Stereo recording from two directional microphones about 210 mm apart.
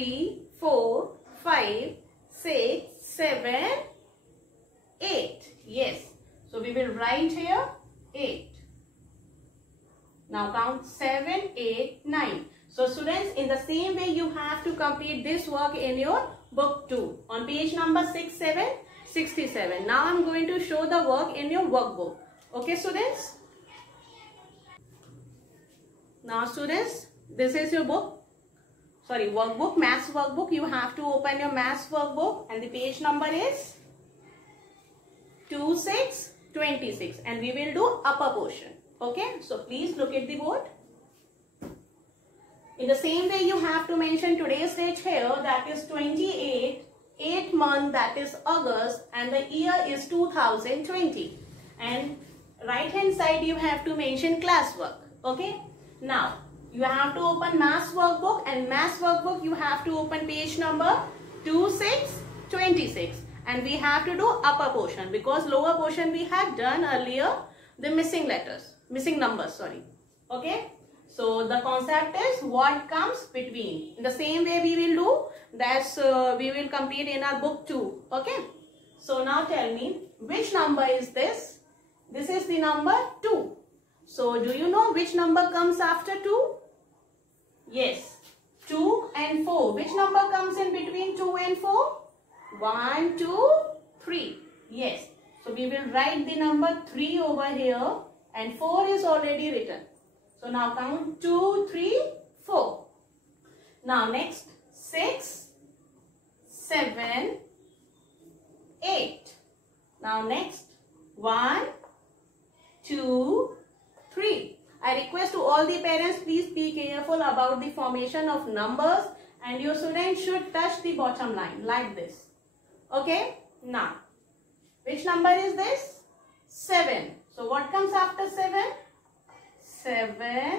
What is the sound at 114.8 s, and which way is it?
A woman's voice, 10° right (ahead or behind).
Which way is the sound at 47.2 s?
10° right (ahead or behind).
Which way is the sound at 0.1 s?
10° right (ahead or behind).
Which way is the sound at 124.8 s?
10° right (ahead or behind).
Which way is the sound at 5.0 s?
10° right (ahead or behind).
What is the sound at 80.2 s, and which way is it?
A woman's voice, 15° right (ahead or behind).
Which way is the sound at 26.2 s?
Centre (ahead or behind).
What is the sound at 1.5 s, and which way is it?
A woman's voice, 10° right (ahead or behind).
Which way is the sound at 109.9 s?
10° right (ahead or behind).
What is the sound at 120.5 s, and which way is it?
A woman's voice, 10° right (ahead or behind).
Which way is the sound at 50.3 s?
10° right (ahead or behind).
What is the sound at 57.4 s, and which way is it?
A woman's voice, 5° right (ahead or behind).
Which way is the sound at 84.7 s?
15° right (ahead or behind).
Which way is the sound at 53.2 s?
Centre (ahead or behind).